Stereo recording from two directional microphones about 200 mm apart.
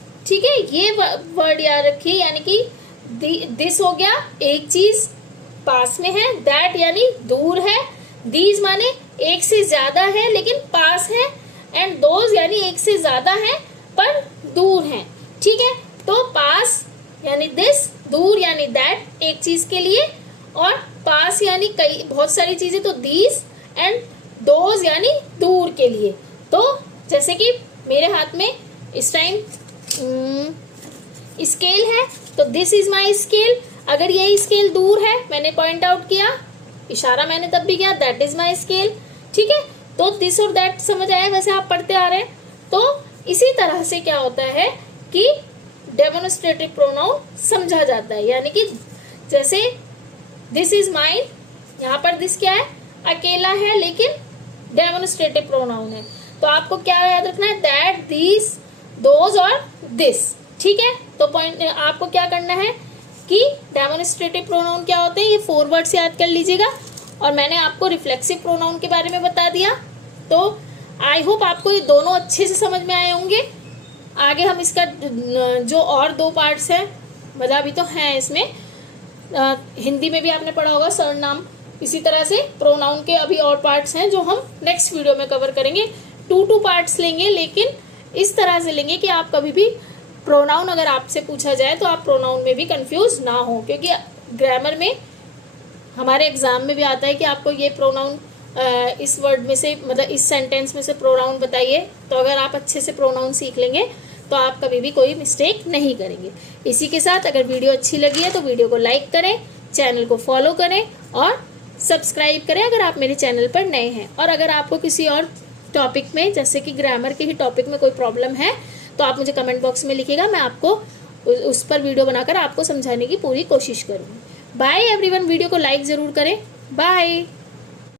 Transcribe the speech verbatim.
ठीक है, ये वर्ड याद रखिए, यानी कि दिस हो गया एक चीज पास में है, दैट यानी दूर है, दीज माने एक से ज्यादा है लेकिन पास है, एंड दोज यानी एक से ज्यादा है पर दूर है। ठीक है, तो पास यानी दिस, दूर यानी दैट एक चीज के लिए, और पास यानी कई बहुत सारी चीजें तो दीज, एंड दोज यानी दूर के लिए। तो जैसे कि मेरे हाथ में इस टाइम स्केल है, तो दिस इज माई स्केल। अगर ये स्केल दूर है, मैंने पॉइंट आउट किया, इशारा मैंने तब भी किया, दैट इज माई स्केल। ठीक है, तो दिस और दैट समझ आया, वैसे आप पढ़ते आ रहे हैं। तो इसी तरह से क्या होता है कि डेमोन्स्ट्रेटिव प्रोनाउन समझा जाता है, यानी कि जैसे दिस इज माइन, यहाँ पर दिस क्या है, अकेला है लेकिन डेमोन्स्ट्रेटिव प्रोनाउन है। तो आपको क्या याद रखना है, दैट, दिस, दोज और दिस। ठीक है, तो पॉइंट आपको क्या करना है कि डेमोन्स्ट्रेटिव प्रोनाउन क्या होते हैं, ये फोर वर्ड्स याद कर लीजिएगा। और मैंने आपको रिफ्लेक्सिव प्रोनाउन के बारे में बता दिया। तो आई होप आपको ये दोनों अच्छे से समझ में आए होंगे। आगे हम इसका जो और दो पार्ट्स हैं, मतलब अभी तो हैं इसमें, आ, हिंदी में भी आपने पढ़ा होगा सरनाम, इसी तरह से प्रोनाउन के अभी और पार्ट्स हैं जो हम नेक्स्ट वीडियो में कवर करेंगे। टू टू पार्ट्स लेंगे, लेकिन इस तरह से लेंगे कि आप कभी भी प्रोनाउन अगर आपसे पूछा जाए तो आप प्रोनाउन में भी कंफ्यूज ना हो, क्योंकि ग्रामर में हमारे एग्जाम में भी आता है कि आपको ये प्रोनाउन इस वर्ड में से, मतलब इस सेंटेंस में से प्रोनाउन बताइए। तो अगर आप अच्छे से प्रोनाउन सीख लेंगे तो आप कभी भी कोई मिस्टेक नहीं करेंगे। इसी के साथ अगर वीडियो अच्छी लगी है तो वीडियो को लाइक करें, चैनल को फॉलो करें और सब्सक्राइब करें अगर आप मेरे चैनल पर नए हैं। और अगर आपको किसी और टॉपिक में, जैसे कि ग्रामर के ही टॉपिक में कोई प्रॉब्लम है तो आप मुझे कमेंट बॉक्स में लिखिएगा, मैं आपको उस पर वीडियो बनाकर आपको समझाने की पूरी कोशिश करूँगी। बाय एवरीवन, वीडियो को लाइक ज़रूर करें। बाय।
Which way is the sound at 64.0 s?
35° left (ahead or behind).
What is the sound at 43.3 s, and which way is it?
A woman's voice, 35° left (ahead or behind).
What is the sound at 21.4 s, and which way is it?
A woman's voice, 40° left (ahead or behind).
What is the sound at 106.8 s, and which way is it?
A woman's voice, 35° left (ahead or behind).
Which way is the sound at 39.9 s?
35° left (ahead or behind).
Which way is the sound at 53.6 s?
40° left (ahead or behind).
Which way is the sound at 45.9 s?
40° left (ahead or behind).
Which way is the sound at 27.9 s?
35° left (ahead or behind).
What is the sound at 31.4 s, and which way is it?
A woman's voice, 40° left (ahead or behind).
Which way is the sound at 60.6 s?
35° left (ahead or behind).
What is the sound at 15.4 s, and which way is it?
A woman's voice, 40° left (ahead or behind).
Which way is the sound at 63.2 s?
35° left (ahead or behind).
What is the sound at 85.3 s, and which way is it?
A woman's voice, 30° left (ahead or behind).